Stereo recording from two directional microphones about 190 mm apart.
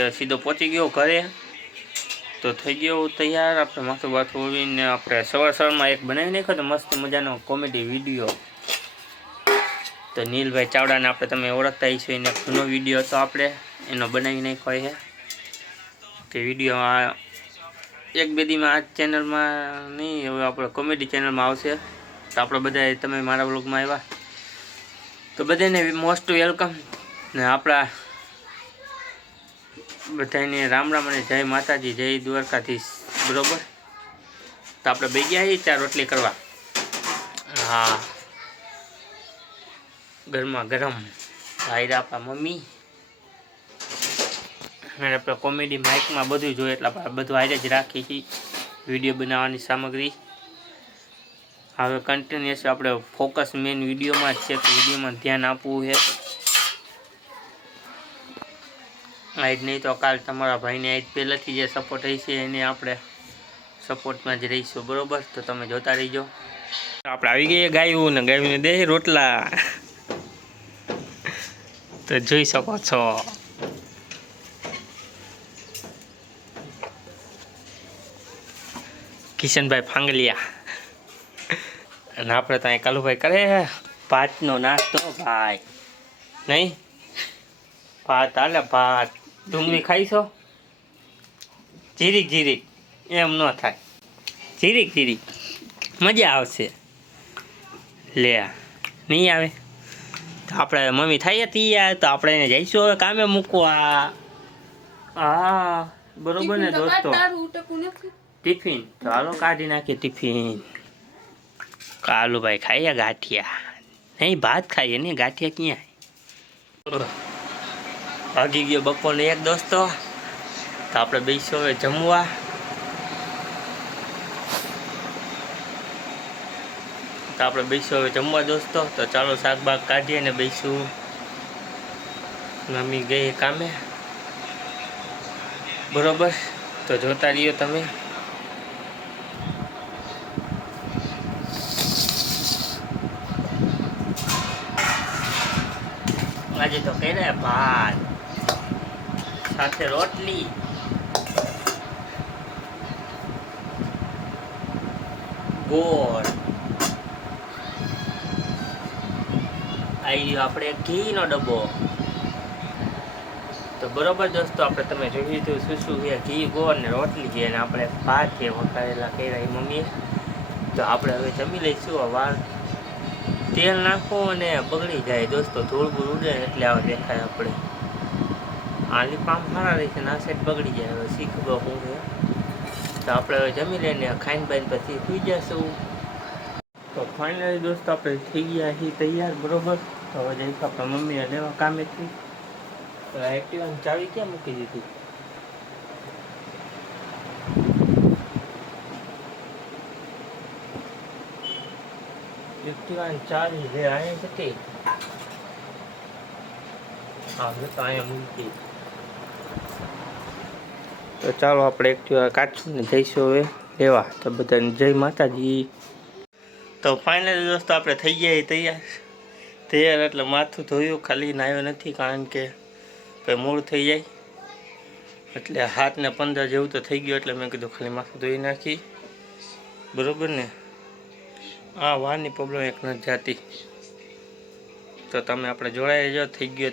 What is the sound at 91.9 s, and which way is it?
A man's voice, centre (ahead or behind).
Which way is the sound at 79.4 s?
Centre (ahead or behind).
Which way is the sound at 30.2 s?
5° right (ahead or behind).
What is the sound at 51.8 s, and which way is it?
Speech, 5° left (ahead or behind).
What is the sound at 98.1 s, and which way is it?
Speech, 5° left (ahead or behind).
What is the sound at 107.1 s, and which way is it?
A woman's voice, 60° right (ahead or behind).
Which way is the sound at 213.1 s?
10° left (ahead or behind).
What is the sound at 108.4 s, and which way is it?
Speech, 10° right (ahead or behind).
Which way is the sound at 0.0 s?
5° right (ahead or behind).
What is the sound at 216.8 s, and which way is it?
Speech, centre (ahead or behind).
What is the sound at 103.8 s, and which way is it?
Speech, 25° right (ahead or behind).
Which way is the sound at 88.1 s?
5° left (ahead or behind).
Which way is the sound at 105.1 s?
10° right (ahead or behind).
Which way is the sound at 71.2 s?
5° right (ahead or behind).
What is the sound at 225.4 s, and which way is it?
Speech, centre (ahead or behind).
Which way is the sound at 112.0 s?
5° left (ahead or behind).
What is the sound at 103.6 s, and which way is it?
Speech, 50° right (ahead or behind).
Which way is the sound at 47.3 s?
Centre (ahead or behind).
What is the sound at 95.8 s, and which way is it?
Speech, 5° left (ahead or behind).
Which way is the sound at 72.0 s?
Centre (ahead or behind).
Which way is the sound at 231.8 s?
Centre (ahead or behind).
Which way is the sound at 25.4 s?
Centre (ahead or behind).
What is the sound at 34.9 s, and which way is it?
Speech, centre (ahead or behind).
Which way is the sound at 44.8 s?
5° right (ahead or behind).